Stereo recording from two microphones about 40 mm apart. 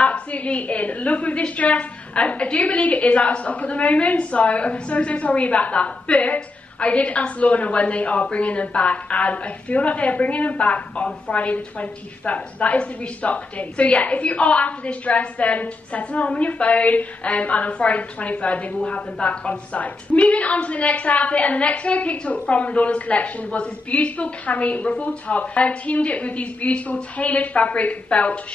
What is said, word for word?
Absolutely in love with this dress. Um, I do believe it is out of stock at the moment, so I'm so so sorry about that. But I did ask Lorna when they are bringing them back, and I feel like they are bringing them back on Friday the twenty-third. So that is the restock date. So yeah, if you are after this dress, then set an alarm on your phone, um, and on Friday the twenty-third they will have them back on site. Moving on to the next outfit, and the next thing I picked up from Lorna's collection was this beautiful cami ruffle top. I teamed it with these beautiful tailored fabric belt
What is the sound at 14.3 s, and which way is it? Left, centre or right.
A woman's voice, left.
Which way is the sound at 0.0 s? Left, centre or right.
Left.